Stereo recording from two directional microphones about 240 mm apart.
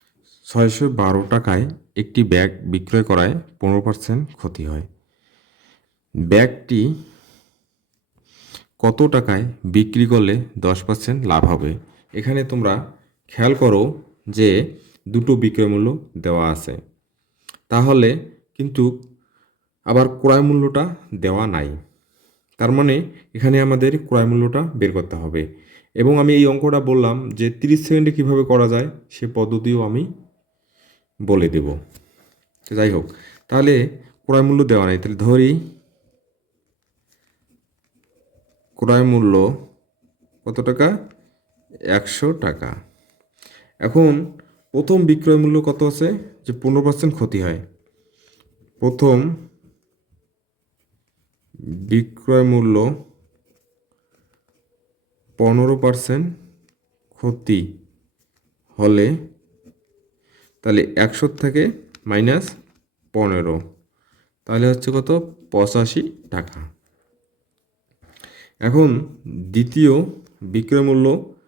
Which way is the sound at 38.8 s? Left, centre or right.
Right.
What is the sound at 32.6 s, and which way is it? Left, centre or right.
A man's voice, right.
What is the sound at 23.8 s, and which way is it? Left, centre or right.
Speech, right.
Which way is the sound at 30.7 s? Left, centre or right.
Right.